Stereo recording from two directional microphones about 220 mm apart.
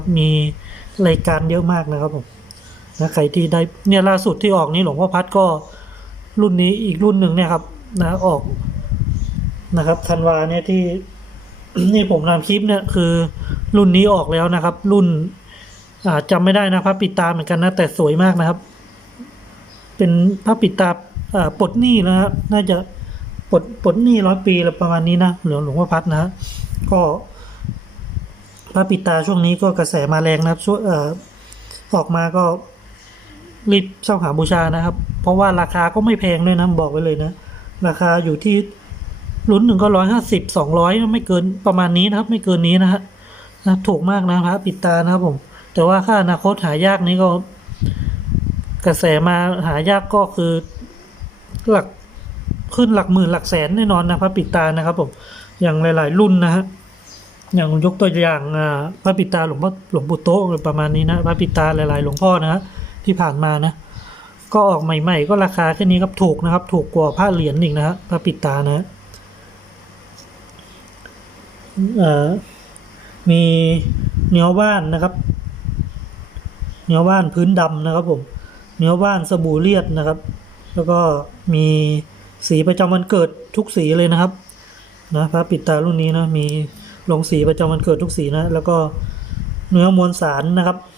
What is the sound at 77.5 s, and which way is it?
Speech, 20° right (ahead or behind).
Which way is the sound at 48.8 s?
5° right (ahead or behind).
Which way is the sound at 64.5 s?
5° right (ahead or behind).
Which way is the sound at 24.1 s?
15° right (ahead or behind).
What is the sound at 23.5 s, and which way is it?
A man's voice, centre (ahead or behind).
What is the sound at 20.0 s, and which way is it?
Speech, 10° right (ahead or behind).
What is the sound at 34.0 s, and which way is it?
Speech, 15° right (ahead or behind).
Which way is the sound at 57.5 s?
10° left (ahead or behind).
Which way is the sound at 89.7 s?
30° right (ahead or behind).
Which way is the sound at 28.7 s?
15° right (ahead or behind).